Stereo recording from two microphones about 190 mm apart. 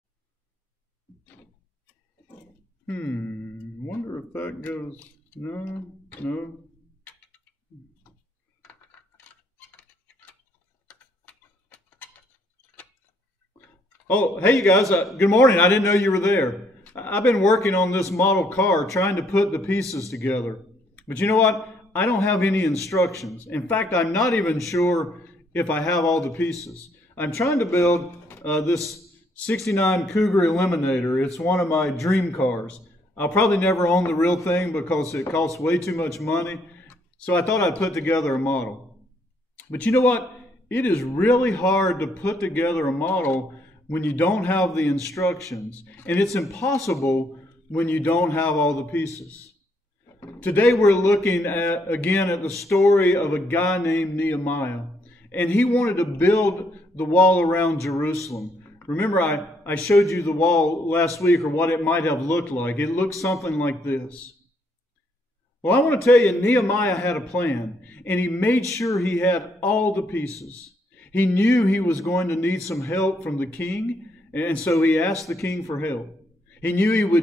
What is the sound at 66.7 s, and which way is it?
A man's voice, 5° left (ahead or behind).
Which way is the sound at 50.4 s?
10° left (ahead or behind).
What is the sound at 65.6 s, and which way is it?
A man's voice, 10° left (ahead or behind).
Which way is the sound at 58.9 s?
10° left (ahead or behind).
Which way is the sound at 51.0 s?
15° left (ahead or behind).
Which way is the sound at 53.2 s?
5° left (ahead or behind).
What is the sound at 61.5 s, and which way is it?
A man's voice, 15° left (ahead or behind).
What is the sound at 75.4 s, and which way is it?
A man's voice, 15° left (ahead or behind).